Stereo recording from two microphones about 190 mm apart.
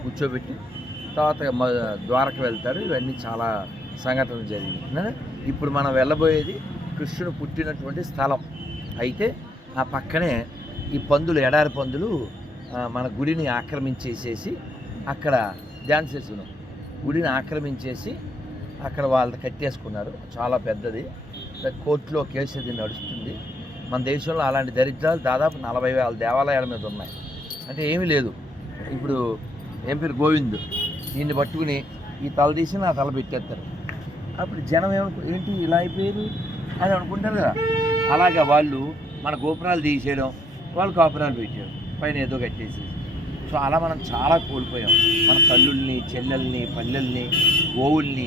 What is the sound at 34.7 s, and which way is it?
Speech, 20° right (ahead or behind).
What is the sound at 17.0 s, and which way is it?
A man's voice, 10° right (ahead or behind).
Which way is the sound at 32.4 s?
20° right (ahead or behind).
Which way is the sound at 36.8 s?
10° right (ahead or behind).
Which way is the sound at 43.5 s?
15° right (ahead or behind).